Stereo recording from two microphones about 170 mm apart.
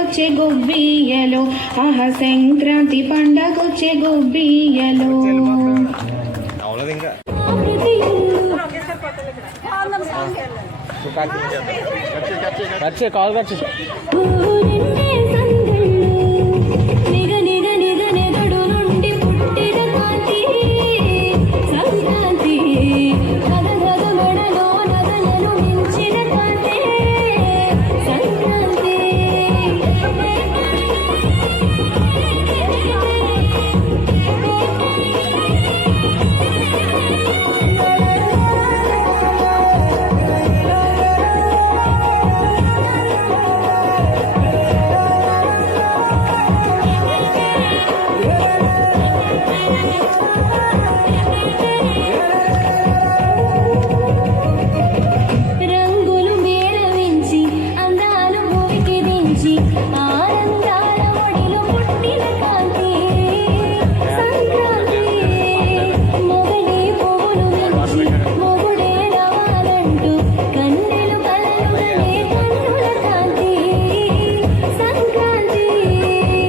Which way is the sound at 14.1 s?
50° right (ahead or behind).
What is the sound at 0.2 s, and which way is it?
Music, 50° right (ahead or behind).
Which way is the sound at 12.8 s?
30° right (ahead or behind).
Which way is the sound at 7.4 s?
45° right (ahead or behind).